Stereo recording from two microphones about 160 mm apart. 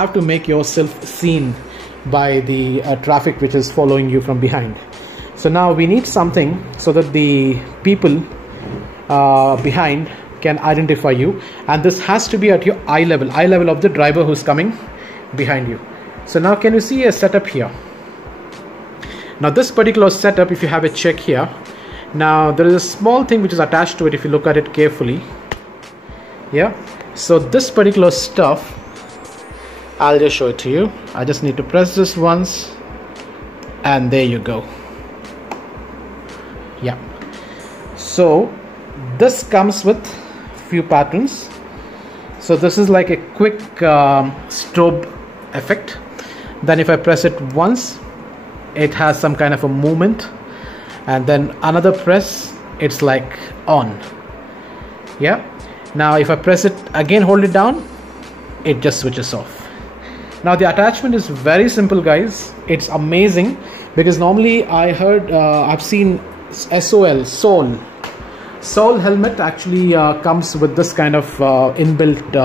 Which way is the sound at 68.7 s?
15° left (ahead or behind).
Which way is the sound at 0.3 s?
40° right (ahead or behind).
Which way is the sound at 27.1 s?
Centre (ahead or behind).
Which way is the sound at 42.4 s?
5° right (ahead or behind).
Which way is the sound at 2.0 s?
30° right (ahead or behind).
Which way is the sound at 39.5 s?
5° right (ahead or behind).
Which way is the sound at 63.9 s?
25° right (ahead or behind).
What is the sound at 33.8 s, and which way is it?
Speech, 5° right (ahead or behind).